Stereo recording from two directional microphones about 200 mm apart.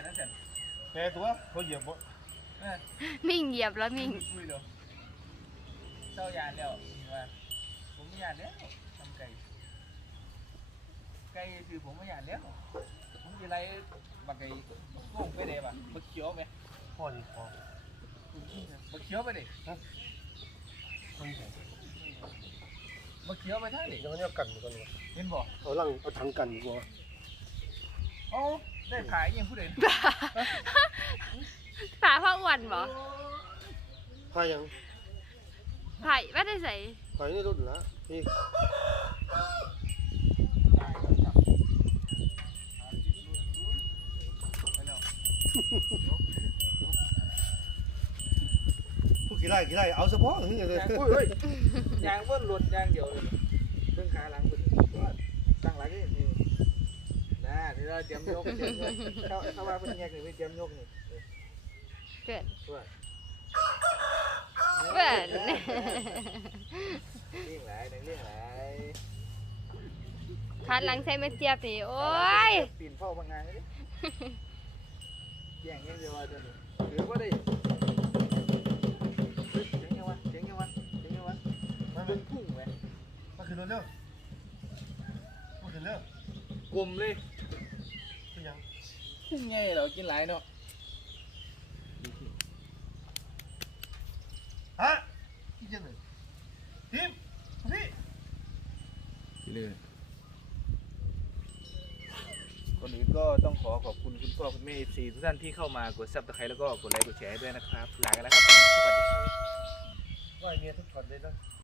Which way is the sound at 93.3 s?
35° left (ahead or behind).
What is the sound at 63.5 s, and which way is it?
Chicken, 55° right (ahead or behind).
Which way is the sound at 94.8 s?
20° right (ahead or behind).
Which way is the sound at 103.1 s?
15° left (ahead or behind).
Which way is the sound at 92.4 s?
45° left (ahead or behind).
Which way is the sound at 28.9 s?
15° right (ahead or behind).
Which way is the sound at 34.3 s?
30° right (ahead or behind).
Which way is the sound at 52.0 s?
20° right (ahead or behind).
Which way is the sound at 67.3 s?
5° right (ahead or behind).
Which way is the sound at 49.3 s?
40° right (ahead or behind).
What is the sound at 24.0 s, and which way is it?
Speech, centre (ahead or behind).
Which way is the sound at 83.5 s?
15° right (ahead or behind).